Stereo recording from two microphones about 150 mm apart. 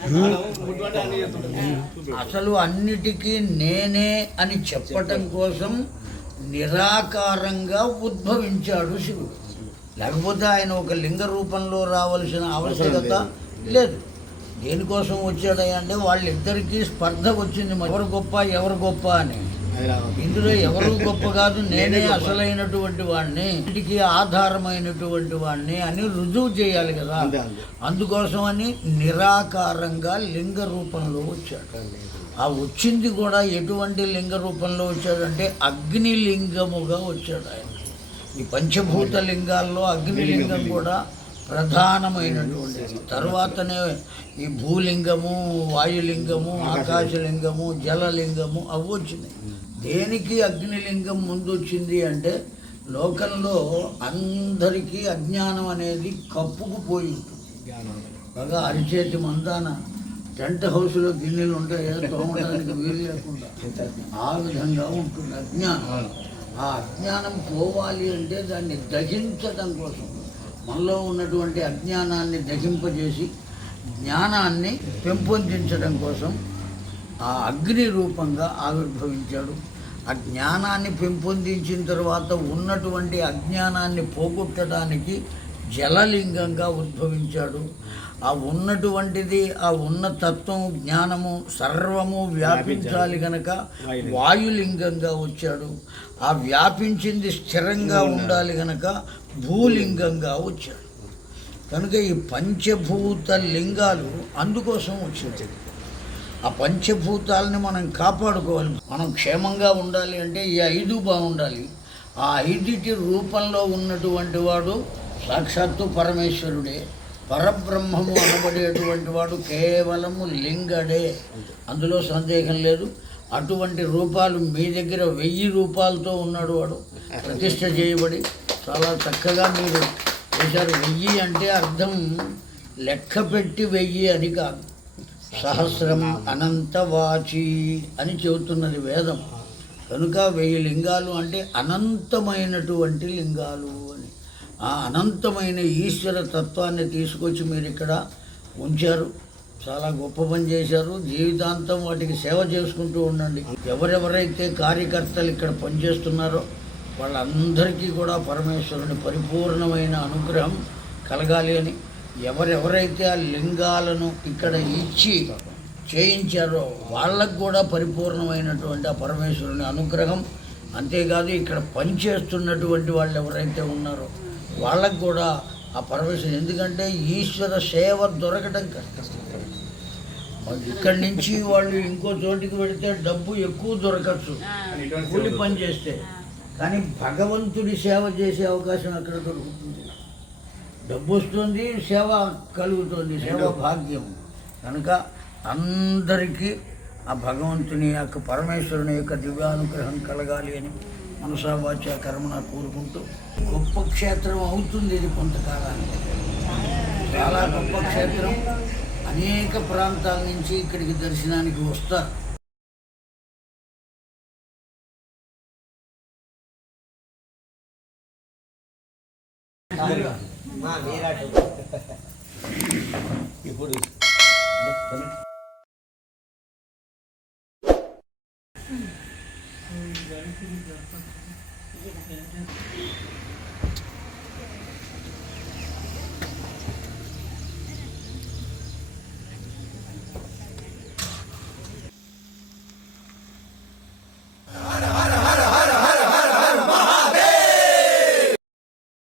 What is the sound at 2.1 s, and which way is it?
A man's voice, 10° left (ahead or behind).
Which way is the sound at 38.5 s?
10° left (ahead or behind).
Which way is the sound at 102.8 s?
Centre (ahead or behind).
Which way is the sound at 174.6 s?
5° left (ahead or behind).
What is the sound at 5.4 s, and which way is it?
A man's voice, centre (ahead or behind).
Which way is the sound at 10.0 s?
20° left (ahead or behind).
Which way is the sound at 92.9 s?
25° left (ahead or behind).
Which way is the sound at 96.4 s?
5° right (ahead or behind).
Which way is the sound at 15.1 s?
15° left (ahead or behind).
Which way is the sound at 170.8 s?
5° left (ahead or behind).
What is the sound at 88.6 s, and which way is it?
A man's voice, 25° left (ahead or behind).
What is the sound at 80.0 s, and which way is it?
A man's voice, centre (ahead or behind).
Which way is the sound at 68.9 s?
5° right (ahead or behind).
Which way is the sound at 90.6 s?
25° left (ahead or behind).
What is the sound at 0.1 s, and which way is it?
A man's voice, 15° left (ahead or behind).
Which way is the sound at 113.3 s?
Centre (ahead or behind).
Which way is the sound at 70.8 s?
5° left (ahead or behind).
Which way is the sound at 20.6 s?
10° left (ahead or behind).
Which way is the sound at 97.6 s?
20° left (ahead or behind).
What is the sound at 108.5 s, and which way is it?
A man's voice, 5° left (ahead or behind).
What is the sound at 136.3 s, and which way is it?
Speech, 15° left (ahead or behind).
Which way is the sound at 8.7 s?
30° left (ahead or behind).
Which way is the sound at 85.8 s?
25° left (ahead or behind).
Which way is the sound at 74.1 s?
5° left (ahead or behind).